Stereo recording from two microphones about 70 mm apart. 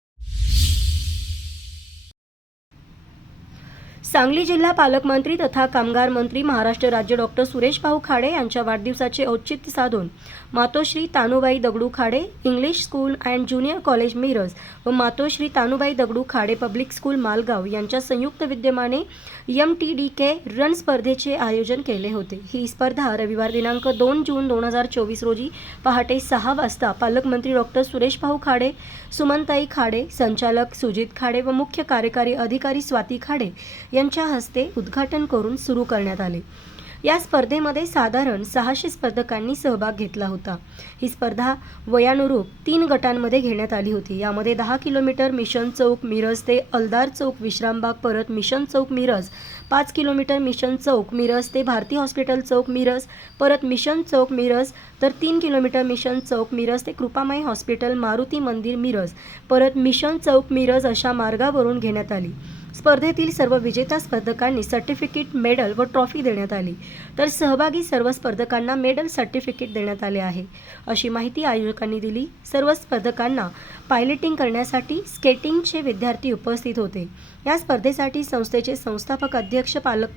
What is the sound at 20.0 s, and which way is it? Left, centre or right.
A woman's voice, right.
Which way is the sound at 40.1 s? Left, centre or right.
Right.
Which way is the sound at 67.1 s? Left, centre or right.
Right.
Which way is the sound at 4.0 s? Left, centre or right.
Right.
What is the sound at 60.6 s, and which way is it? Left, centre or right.
A woman's voice, right.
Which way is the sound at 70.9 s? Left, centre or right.
Right.